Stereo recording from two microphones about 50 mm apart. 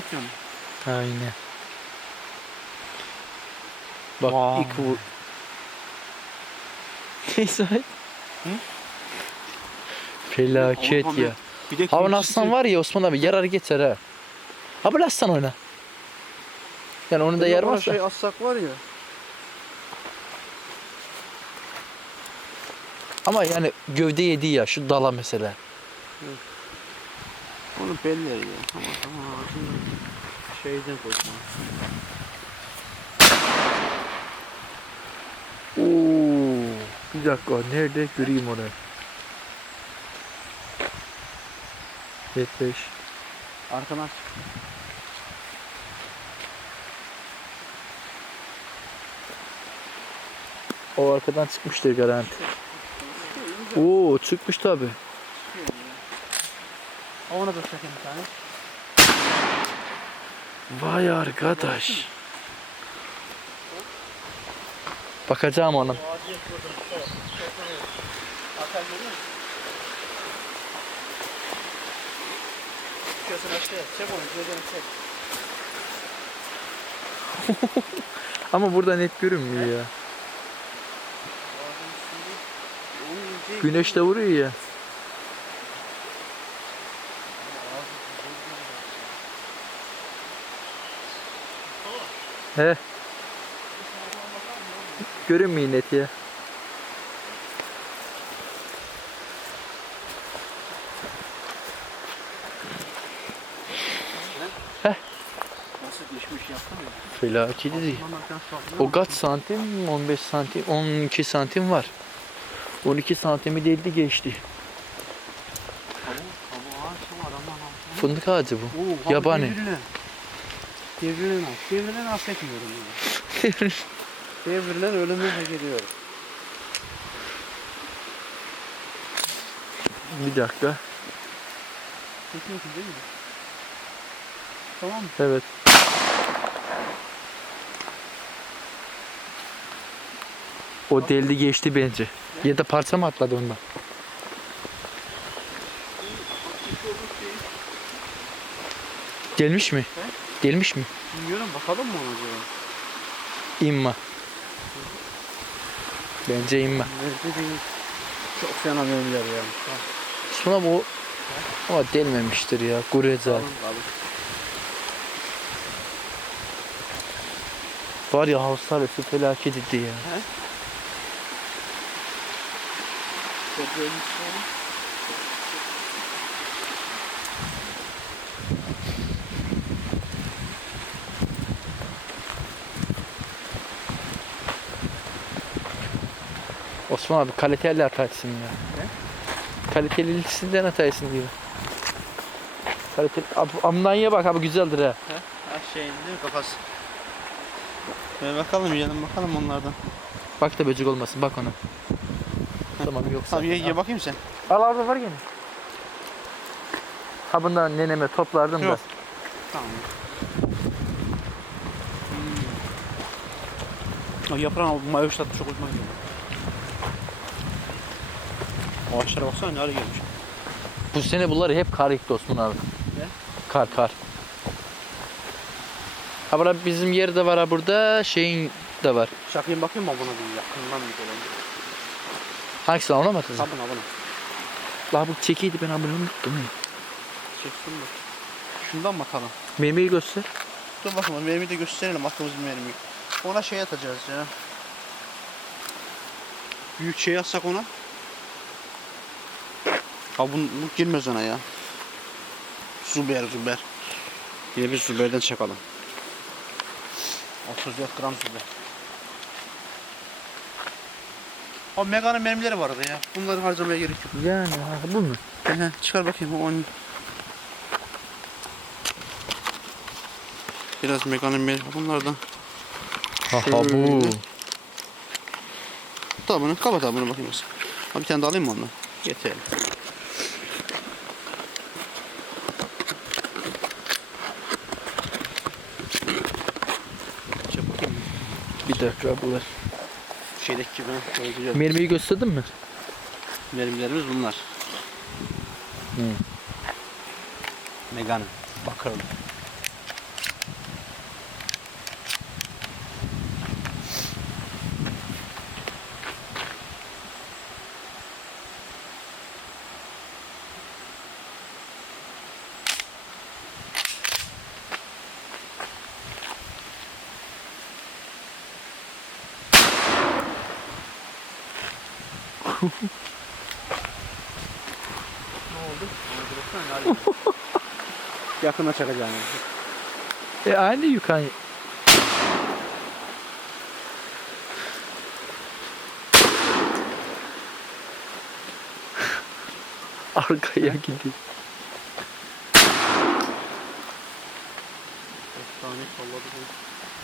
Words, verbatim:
Daha yine. Bak wow. ilk vur. Neyse. Felaket Oğlum, ya. Havun aslan var ya Osman abi yer hareket eder ha. Ha böyle aslan oyna. Yani onu da yer varsa. Şey assak var ya. Ama yani gövde yedi ya şu dala mesela. Evet. Onu belli ya. Ama tamam şeyden koydum. Oo, bir dakika nerede göreyim onu. yetmiş. Arkadan çık. O arkadan çıkmıştır garanti. Oo çıkmış tabi. Ona da çekeyim bir tane. Vay arkadaş. Bakacağım ona. Ama burada net görünmüyor ya. Güneş de vuruyor ya. He. Görünmüyor net ya. Heh. Nasıl düşmüş yaptın ya? Felaket değil. O kaç santim? on beş santim, on iki santim var. on iki santimi deldi geçti. Fındık ağacı bu. Oo, yabani. Devrilen ağaç. Devrilen ağaç çekmiyorum. Devrilen ölümü hak ediyor. Bir dakika. Çekiyorsun değil mi? Tamam mı? Evet. O deldi geçti bence. Ne? Ya da parça mı atladı ondan? Gelmiş mi? He? Gelmiş mi? Bilmiyorum, bakalım mı ona acaba? İnme. Bence inme. Bence değil. Çok fena memler ya. Sonra bu o delmemiştir ya. Kuracak. Var ya havsalesi felaket etti ya. He? Osman abi kaliteli ataysın ya. Ne? Kalitelisinden ataysın diyor. Kaliteli. Amdanya bak abi güzeldir ha. He? Her şeyin değil mi kafası? Böyle bakalım yiyelim bakalım onlardan. Bak da böcek olmasın bak ona. Tamam yoksa. Tamam ye, ye bakayım sen. Al abi var gene. Ha bundan neneme toplardım yok da. Tamam. Hmm. Yaprağın mayoş tadı çok hoşuma gidiyor. Ağaçlara baksana ne hale gelmiş. Bu sene bunları hep kar yıktı Osman abi. Ne? Kar kar. Ha burada bizim yerde var ha burada şeyin de var. Şakayım bakayım mı buna bir yakından bir böyle. Hangisi lan ona mı atacağız? Abone abone. La bu çekiydi ben abone unuttum. Çeksin mi? Şundan mı atalım? Mermiyi göster. Dur bakalım mermiyi de gösterelim attığımız mermiyi. Ona şey atacağız ya. Büyük şey atsak ona. Ha bu, bu girmez ona ya. Zuber zuber. Yine bir zuberden çakalım. otuz dört gram zuber. O Mega'nın mermileri vardı ya. Bunları harcamaya gerek yok. Yani ha, bu mu? He, çıkar bakayım onu. Biraz Mega'nın mermileri bunlardan. Ha bu. Tamam bunu kapat abi bunu bakayım. Ha, bir tane daha alayım mı ondan? Yeter. Bir dakika bunlar. Şeydeki gibi. Mermiyi gösterdin mi? Mermilerimiz bunlar. Hmm. Mega'nın. Bakalım. Ne oldu? Yakına çakacağım. E aynı yukarı. Arkaya gidiyor. Efsane salladı bu.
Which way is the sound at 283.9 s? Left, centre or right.
Centre.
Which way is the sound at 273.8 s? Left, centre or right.
Centre.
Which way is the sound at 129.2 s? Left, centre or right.
Right.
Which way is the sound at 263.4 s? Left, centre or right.
Right.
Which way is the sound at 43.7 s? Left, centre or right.
Right.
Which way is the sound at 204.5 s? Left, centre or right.
Centre.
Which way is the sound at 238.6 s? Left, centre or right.
Right.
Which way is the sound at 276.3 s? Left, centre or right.
Centre.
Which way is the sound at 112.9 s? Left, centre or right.
Left.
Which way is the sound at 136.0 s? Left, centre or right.
Centre.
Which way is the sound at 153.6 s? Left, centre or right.
Centre.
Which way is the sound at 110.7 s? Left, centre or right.
Centre.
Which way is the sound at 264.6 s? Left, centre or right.
Right.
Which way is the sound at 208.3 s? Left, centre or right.
Centre.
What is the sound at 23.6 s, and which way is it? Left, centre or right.
Speech, centre.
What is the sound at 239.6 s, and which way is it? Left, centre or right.
Speech, centre.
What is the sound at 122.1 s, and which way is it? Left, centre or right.
Speech, centre.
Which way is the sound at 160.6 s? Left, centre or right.
Left.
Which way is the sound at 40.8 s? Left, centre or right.
Right.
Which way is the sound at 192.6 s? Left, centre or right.
Right.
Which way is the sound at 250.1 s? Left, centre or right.
Centre.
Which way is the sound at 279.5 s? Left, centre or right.
Right.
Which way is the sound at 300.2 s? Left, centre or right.
Centre.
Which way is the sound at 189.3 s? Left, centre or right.
Right.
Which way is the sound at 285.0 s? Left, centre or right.
Right.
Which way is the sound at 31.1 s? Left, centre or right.
Right.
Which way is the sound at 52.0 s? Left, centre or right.
Left.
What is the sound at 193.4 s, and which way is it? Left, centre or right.
Speech, right.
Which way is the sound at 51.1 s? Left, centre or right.
Left.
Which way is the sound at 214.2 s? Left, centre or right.
Left.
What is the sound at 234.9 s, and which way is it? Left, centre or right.
Speech, centre.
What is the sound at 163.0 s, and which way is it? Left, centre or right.
Speech, left.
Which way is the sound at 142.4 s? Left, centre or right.
Centre.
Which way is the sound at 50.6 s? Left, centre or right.
Left.